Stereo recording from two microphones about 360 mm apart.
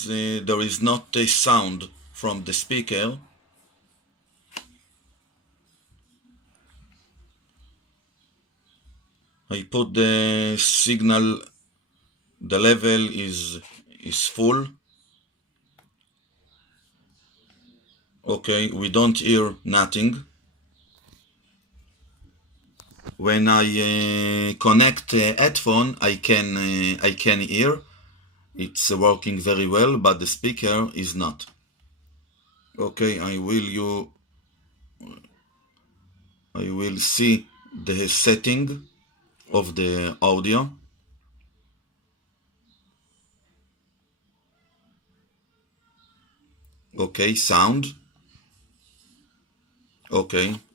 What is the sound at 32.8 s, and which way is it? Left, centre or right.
Speech, left.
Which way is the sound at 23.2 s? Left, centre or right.
Left.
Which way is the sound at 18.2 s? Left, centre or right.
Centre.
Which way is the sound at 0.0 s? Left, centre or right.
Centre.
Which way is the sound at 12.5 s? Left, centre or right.
Centre.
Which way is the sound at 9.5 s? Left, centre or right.
Centre.